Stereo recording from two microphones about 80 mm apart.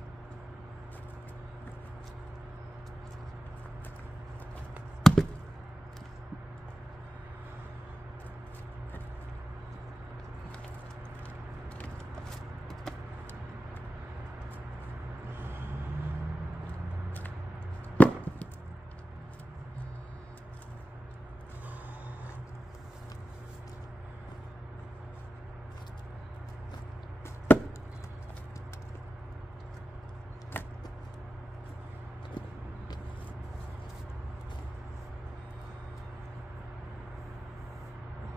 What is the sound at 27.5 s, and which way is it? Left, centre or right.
Chop, centre.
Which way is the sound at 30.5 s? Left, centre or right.
Left.